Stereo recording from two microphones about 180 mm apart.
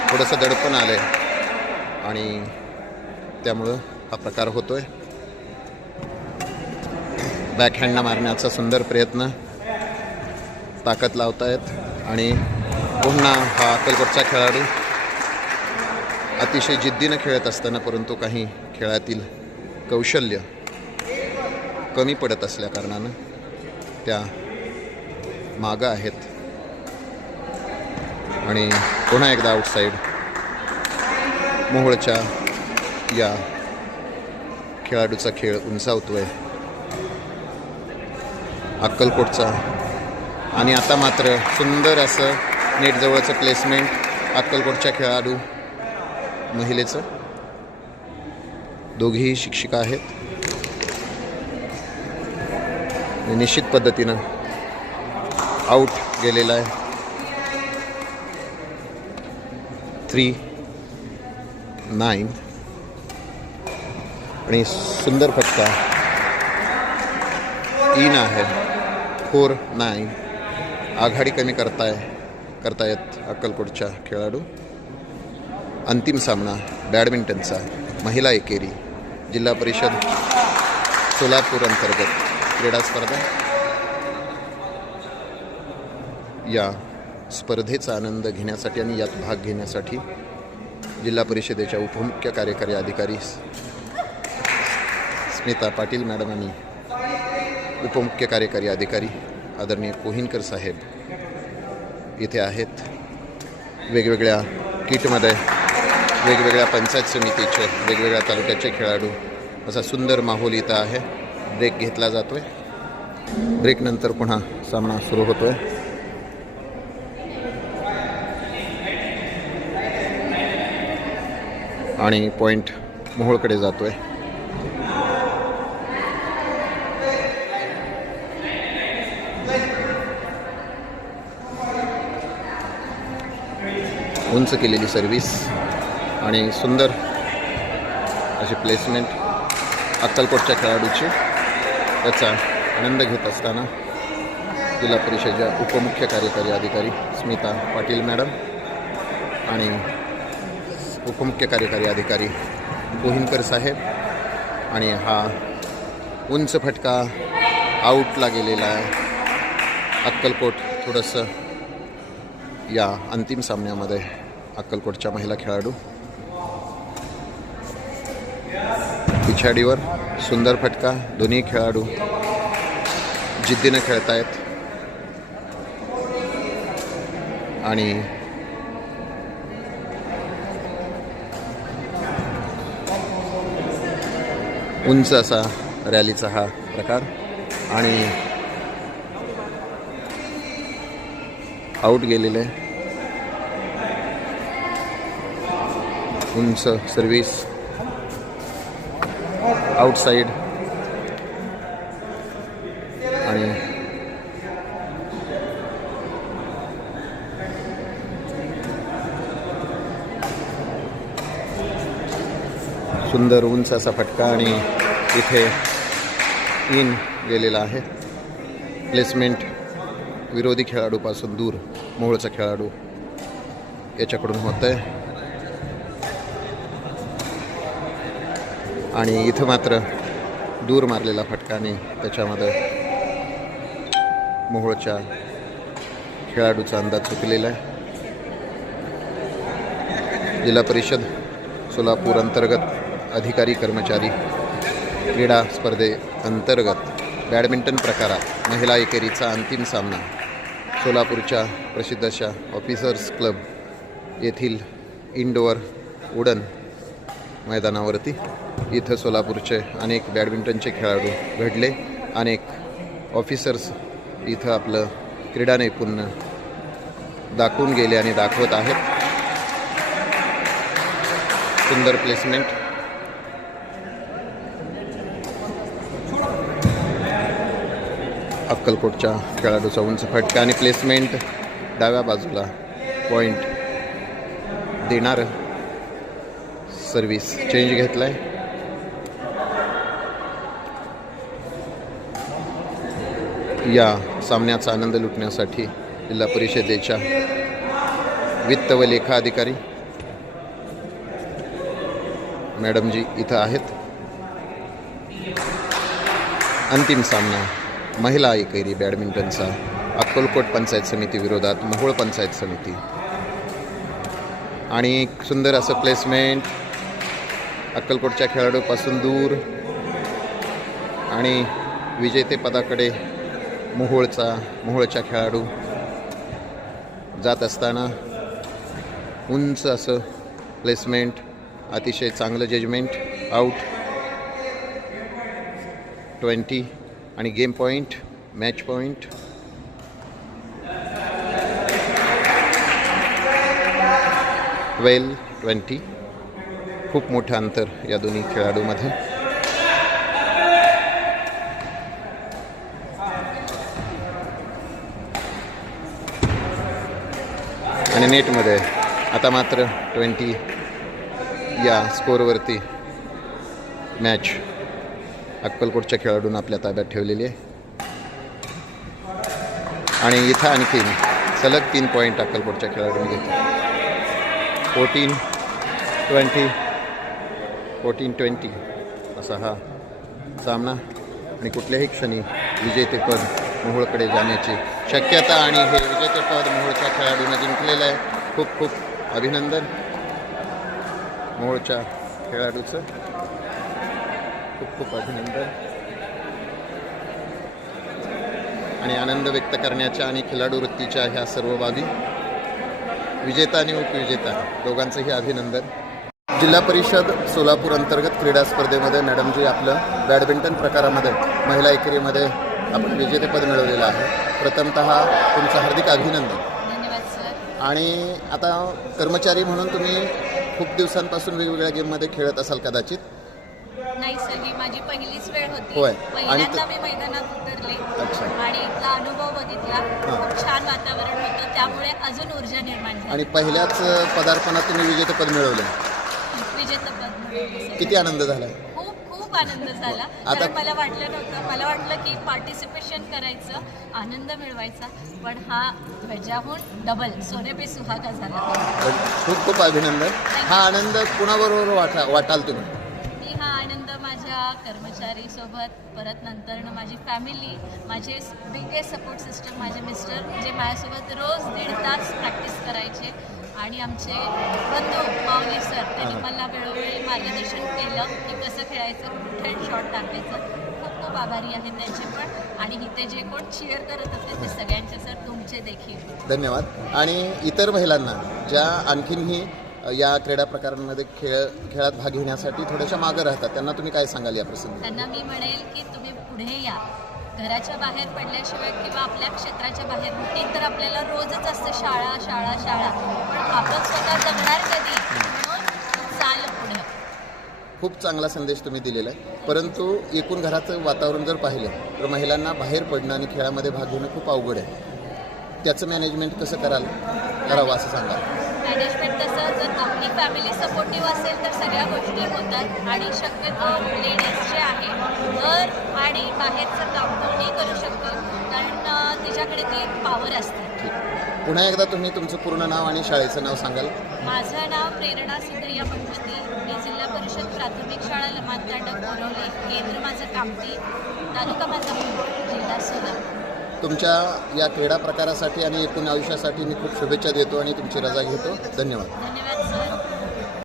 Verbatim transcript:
थोडंसं दडपण आलं आहे आणि त्यामुळं हा प्रकार होतो आहे. बॅकहँडला मारण्याचा सुंदर प्रयत्न ताकद लावत आहेत आणि पुन्हा हा अक्कलकोटचा खेळाडू अतिशय जिद्दीनं खेळत असताना परंतु काही खेळातील कौशल्य कमी पडत असल्याकारणानं त्या मागं आहेत आणि पुन्हा एकदा आउटसाईड मोहोळच्या या खेळाडूचा खेळ उंचावतोय अक्कलकोटचा. आणि आता मात्र सुंदर असं नेटजवळचं प्लेसमेंट अक्कलकोटच्या खेळाडू महिलेचं. दोघीही शिक्षिका आहेत. निश्चित पद्धतीनं आउट गेलेला आहे. थ्री नाईन आणि सुंदर फटका इन आहे. फोर नाईन आघाडी कमी करताय करतायत अक्कलकोटच्या खेळाडू. अंतिम सामना बॅडमिंटनचा महिला एकेरी जिल्हा परिषद सोलापूर अंतर्गत क्रीडा स्पर्धा. या स्पर्धेचा आनंद घेण्यासाठी आणि यात भाग घेण्यासाठी जिल्हा परिषदेच्या उपमुख्य कार्यकारी अधिकारी स्मिता पाटील मॅडम आणि उपमुख्य कार्यकारी अधिकारी आदरणीय कोहिनकर साहेब इथे आहेत. वेगवेगळ्या किटमध्ये वेगवेगळ्या पंचायत समितीचे वेगवेगळ्या तालुक्याचे खेळाडू असा सुंदर माहोल इथं आहे. ब्रेक घेतला जातो आहे. ब्रेकनंतर पुन्हा सामना सुरू होतो आहे. आणि पॉईंट मोहोळकडे जातो आहे. उंच केलेली सर्व्हिस आणि सुंदर अशी प्लेसमेंट अक्कलकोटच्या खेळाडूची. त्याचा आनंद घेत असताना जिल्हा परिषदेच्या उपमुख्य कार्यकारी अधिकारी स्मिता पाटील मॅडम आणि उपमुख्य कार्यकारी अधिकारी कोहिनकर साहेब. आणि हा उंच फटका आऊटला गेलेला आहे. अक्कलकोट थोडंसं या अंतिम सामन्यामध्ये अक्कलकोटच्या महिला खेळाडू पिछाडीवर सुंदर फटका. दोन्ही खेळाडू जिद्दीनं खेळत आहेत आणि उंच असा रॅलीचा हा प्रकार आणि आऊट गेलेले. उंच सर्व्हिस आउटसाइड आणि सुंदर उंच असा फटका आणि इथे इन गेलेला आहे. प्लेसमेंट विरोधी खेळाडूपासून दूर मोहोळचा खेळाडू याच्याकडून होत आहे. आणि इथं मात्र दूर मारलेला फटकाने त्याच्यामध्ये मोहोळच्या खेळाडूचा अंदाज चुकलेला आहे. जिल्हा परिषद सोलापूर अंतर्गत अधिकारी कर्मचारी क्रीडा स्पर्धे अंतर्गत बॅडमिंटन प्रकारात महिला एकेरीचा अंतिम सामना सोलापूरच्या प्रसिद्ध अशा ऑफिसर्स क्लब येथील इंडोअर वुडन मैदानावरती. इथं सोलापूरचे अनेक बॅडमिंटनचे खेळाडू घडले. अनेक ऑफिसर्स इथं आपलं क्रीडा नैपुण्य दाखवून गेले आणि दाखवत आहेत. सुंदर प्लेसमेंट अक्कलकोटच्या खेळाडूचा उंच फटका आणि प्लेसमेंट डाव्या बाजूला पॉईंट देणारं सर्विस चेंज घेतलाय. या सामन्याचा आनंद लुटण्यासाठी जिल्हा परिषदेच्या वित्त व लेखा अधिकारी मॅडमजी इथं आहेत. अंतिम सामना महिला एकेरी बॅडमिंटनचा अक्कलकोट पंचायत समिती विरोधात मोहोळ पंचायत समिती. आणि सुंदर असं प्लेसमेंट अक्कलकोटच्या खेळाडूपासून दूर आणि विजेतेपदाकडे मोहोळचा मोहोळच्या खेळाडू जात असताना उंच असं प्लेसमेंट, अतिशय चांगलं जजमेंट, आउट ट्वेंटी आणि game point, match point. Twelve twenty. खूप मोठं अंतर या दोन्ही खेळाडूमध्ये. आणि नेटमध्ये आता मात्र ट्वेंटी या स्कोअरवरती मॅच अक्कलकोटच्या खेळाडूंना आपल्या ताब्यात ठेवलेली आहे. आणि इथं आणखीन सलग तीन पॉईंट अक्कलकोटच्या खेळाडूंनी घेतले. फोर्टीन ट्वेंटी फोर्टीन ट्वेंटी असा हा सामना. आणि कुठल्याही क्षणी विजेतेपद मोहोळकडे जाण्याची शक्यता. आणि हे विजेतेपद मोहोळच्या खेळाडूंना जिंकलेलं आहे. खूप खूप अभिनंदन मोहोळच्या खेळाडूचं. खूप खूप अभिनंदन. आणि आनंद व्यक्त करण्याच्या आणि खेळाडू वृत्तीच्या ह्या सर्व बाबी विजेता आणि उपविजेता दोघांचंही अभिनंदन. जिल्हा परिषद सोलापूर अंतर्गत क्रीडा स्पर्धेमध्ये मॅडमजी आपलं बॅडमिंटन प्रकारामध्ये महिला एकेरीमध्ये आपण विजेतेपद मिळवलेलं आहे. प्रथमतः तुमचं हार्दिक अभिनंदन. धन्यवाद सर. आणि आता कर्मचारी म्हणून तुम्ही खूप दिवसांपासून वेगवेगळ्या गेममध्ये खेळत असाल कदाचित. नाही सर, ही माझी पहिलीच वेळ होती. होय. पहिल्यांदा मी मैदानात उतरले. अच्छा. आणि इथला अनुभव बघितला. खूप छान वातावरण होतं, त्यामुळे अजून ऊर्जा निर्माण झाली. आणि पहिल्याच पदार्पणात तुम्ही विजेतेपद मिळवलं. विजेतेपद किती आनंद झाला. खूप खूप आनंद झाला. आता मला वाटलं नव्हतं, मला वाटलं की पार्टिसिपेशन करायचं, आनंद मिळवायचा, पण हा ध्वजाहून डबल सोने पे सुहागा झाला. खूप खूप अभिनंदन. हा आनंद कुणाबरोबर वाटा वाटाल तुम्ही. मी हा आनंद माझ्या कर्मचारी सोबत, परत नंतर माझी फॅमिली, माझे बिगेस्ट सपोर्ट सिस्टम माझे मिस्टर, जे माझ्यासोबत रोज दीड तास प्रॅक्टिस करायचे, आणि आमचे बंधू माऊली सर, त्यांनी मला वेळोवेळी मार्गदर्शन केलं की कसं खेळायचं, कुठे शॉट टाकायचं. खूप खूप आभारी आहे त्यांचे पण. आणि इथे जे कोण चिअर करत होते ते सगळ्यांचे सर, तुमचे देखील धन्यवाद. आणि इतर महिलांना ज्या आणखीनही या क्रीडा प्रकारांमध्ये खेळ खेळात भाग घेण्यासाठी थोड्याशा मागं राहतात, त्यांना तुम्ही काय सांगाल या प्रसंगी. त्यांना मी म्हणेल की तुम्ही पुढे या. घराच्या बाहेर पडल्याशिवाय किंवा आपल्या क्षेत्राच्या बाहेर, रुटीन तर आपल्याला रोजच असतं, शाळा शाळा शाळा, पण आपण स्वतः जगणार कधी, म्हणून चाल पुढे. खूप चांगला संदेश तुम्ही दिलेला आहे. परंतु एकूण घराचं वातावरण जर पाहिलं तर महिलांना बाहेर पडणं आणि खेळामध्ये भाग घेणं खूप अवघड आहे. त्याचं मॅनेजमेंट कसं कराल करावं असं सांगा. मॅनेजमेंट तसं जर आपली फॅमिली सपोर्टिव्ह असेल तर सगळ्या गोष्टी होतात. आणि शक्यतो लेडीज जे आहे घर आणि बाहेरचं काम दोन्ही करू शकतो, कारण तिच्याकडे ती पॉवर असते. पुन्हा एकदा तुम्ही तुमचं पूर्ण नाव आणि शाळेचं नाव सांगाल. माझं नाव प्रेरणा सुंदरिया पंचवती. मी जिल्हा परिषद प्राथमिक शाळा लमाणतांडा बोरवली, केंद्र माझं कामती, तालुका माझा जिल्हा सोलापूर. तुमच्या या क्रीडा प्रकारासाठी आणि एकूण आयुष्यासाठी मी खूप शुभेच्छा देतो आणि तुमची रजा घेतो. धन्यवाद. धन्यवाद सर.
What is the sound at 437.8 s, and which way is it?
Speech, 25° right (ahead or behind).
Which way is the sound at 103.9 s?
5° right (ahead or behind).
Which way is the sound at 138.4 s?
10° left (ahead or behind).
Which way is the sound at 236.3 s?
10° right (ahead or behind).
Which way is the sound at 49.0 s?
Centre (ahead or behind).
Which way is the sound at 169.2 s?
10° left (ahead or behind).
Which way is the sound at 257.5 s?
Centre (ahead or behind).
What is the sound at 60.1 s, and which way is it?
A man's voice, 5° right (ahead or behind).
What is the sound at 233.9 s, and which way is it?
Music, 60° left (ahead or behind).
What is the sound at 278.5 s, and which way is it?
A man's voice, 5° right (ahead or behind).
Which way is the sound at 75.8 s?
5° left (ahead or behind).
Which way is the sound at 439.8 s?
20° right (ahead or behind).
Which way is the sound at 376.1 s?
10° left (ahead or behind).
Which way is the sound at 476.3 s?
20° right (ahead or behind).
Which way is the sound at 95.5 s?
Centre (ahead or behind).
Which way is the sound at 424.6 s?
20° right (ahead or behind).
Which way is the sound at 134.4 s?
Centre (ahead or behind).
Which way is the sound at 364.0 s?
Centre (ahead or behind).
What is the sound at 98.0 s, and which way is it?
Speech, centre (ahead or behind).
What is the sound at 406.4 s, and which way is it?
A man's voice, 20° right (ahead or behind).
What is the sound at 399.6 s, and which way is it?
A man's voice, 5° left (ahead or behind).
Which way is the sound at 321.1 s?
Centre (ahead or behind).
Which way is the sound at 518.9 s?
20° right (ahead or behind).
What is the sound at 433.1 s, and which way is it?
Speech, 25° right (ahead or behind).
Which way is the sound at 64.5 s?
20° left (ahead or behind).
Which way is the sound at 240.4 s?
Centre (ahead or behind).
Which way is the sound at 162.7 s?
Centre (ahead or behind).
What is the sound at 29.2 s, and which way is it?
Speech, 5° left (ahead or behind).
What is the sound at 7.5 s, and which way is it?
Speech, 5° left (ahead or behind).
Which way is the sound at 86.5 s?
5° left (ahead or behind).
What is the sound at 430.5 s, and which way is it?
Speech, 20° right (ahead or behind).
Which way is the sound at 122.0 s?
Centre (ahead or behind).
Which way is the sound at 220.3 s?
Centre (ahead or behind).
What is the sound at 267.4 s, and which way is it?
Speech, centre (ahead or behind).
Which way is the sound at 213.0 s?
10° left (ahead or behind).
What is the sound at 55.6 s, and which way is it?
Speech, 5° right (ahead or behind).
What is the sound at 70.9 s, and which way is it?
A man's voice, centre (ahead or behind).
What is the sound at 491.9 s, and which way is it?
A man's voice, 20° right (ahead or behind).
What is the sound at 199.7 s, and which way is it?
Speech, 10° right (ahead or behind).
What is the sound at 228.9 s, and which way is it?
Speech, 5° right (ahead or behind).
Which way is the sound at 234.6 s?
10° right (ahead or behind).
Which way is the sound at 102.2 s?
Centre (ahead or behind).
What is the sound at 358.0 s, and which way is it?
Speech, centre (ahead or behind).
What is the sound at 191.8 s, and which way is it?
Speech, 10° right (ahead or behind).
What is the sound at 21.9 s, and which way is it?
Speech, centre (ahead or behind).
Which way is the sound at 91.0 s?
Centre (ahead or behind).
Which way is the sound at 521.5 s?
25° right (ahead or behind).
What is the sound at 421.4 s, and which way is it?
Speech, 20° right (ahead or behind).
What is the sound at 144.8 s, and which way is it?
A man's voice, centre (ahead or behind).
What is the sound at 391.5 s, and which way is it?
Speech, 10° left (ahead or behind).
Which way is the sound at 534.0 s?
25° right (ahead or behind).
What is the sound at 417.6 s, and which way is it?
Speech, 20° right (ahead or behind).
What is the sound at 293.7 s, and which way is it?
A man's voice, centre (ahead or behind).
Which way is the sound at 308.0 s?
Centre (ahead or behind).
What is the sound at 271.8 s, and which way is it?
Speech, centre (ahead or behind).